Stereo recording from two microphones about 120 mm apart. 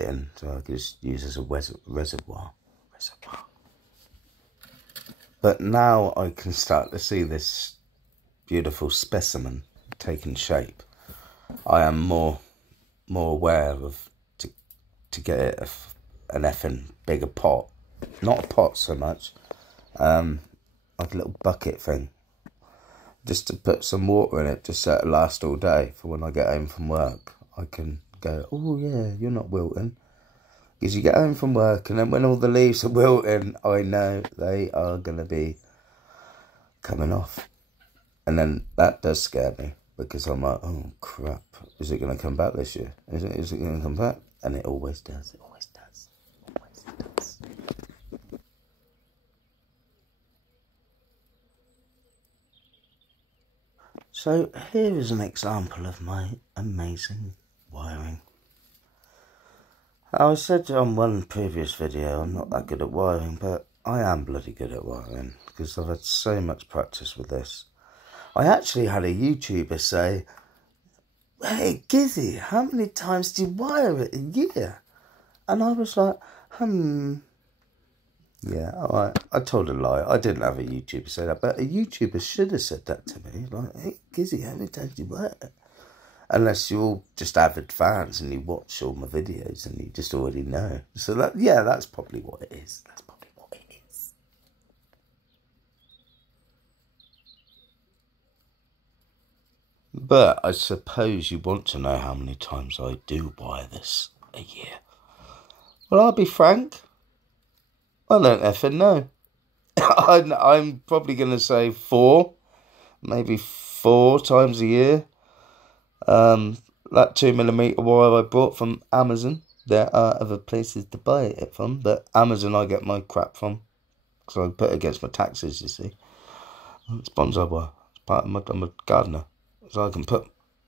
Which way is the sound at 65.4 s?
20° right (ahead or behind).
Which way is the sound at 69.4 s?
5° left (ahead or behind).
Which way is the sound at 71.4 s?
Centre (ahead or behind).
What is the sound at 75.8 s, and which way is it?
Speech, 5° left (ahead or behind).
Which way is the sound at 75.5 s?
5° right (ahead or behind).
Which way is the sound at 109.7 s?
10° right (ahead or behind).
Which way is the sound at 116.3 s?
5° right (ahead or behind).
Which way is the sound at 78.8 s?
15° right (ahead or behind).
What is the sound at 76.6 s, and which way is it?
Speech, 20° left (ahead or behind).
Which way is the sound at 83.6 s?
15° right (ahead or behind).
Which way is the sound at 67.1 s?
20° right (ahead or behind).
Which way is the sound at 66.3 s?
10° right (ahead or behind).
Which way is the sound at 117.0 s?
10° right (ahead or behind).